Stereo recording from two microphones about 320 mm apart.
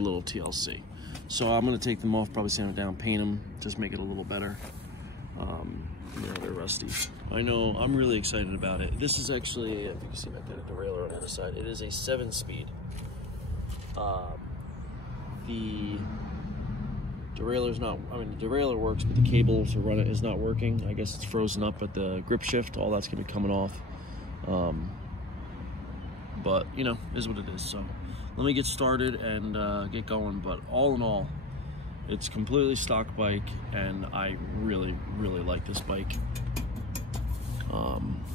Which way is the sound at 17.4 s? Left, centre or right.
Centre.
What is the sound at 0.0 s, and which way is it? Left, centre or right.
Speech, centre.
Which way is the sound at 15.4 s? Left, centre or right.
Centre.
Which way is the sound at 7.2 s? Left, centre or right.
Centre.